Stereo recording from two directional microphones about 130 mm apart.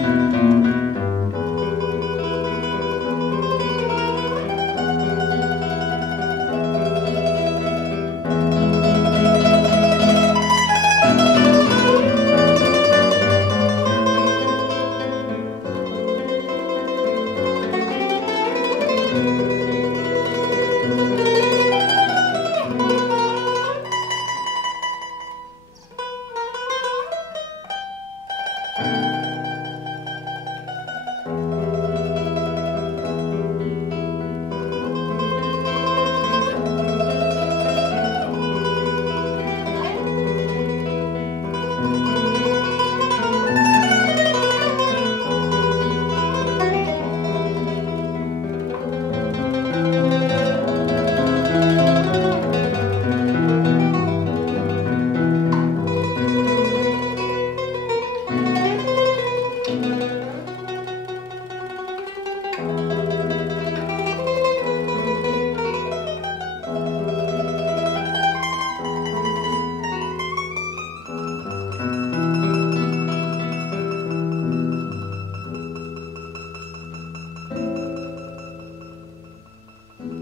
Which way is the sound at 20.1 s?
30° right (ahead or behind).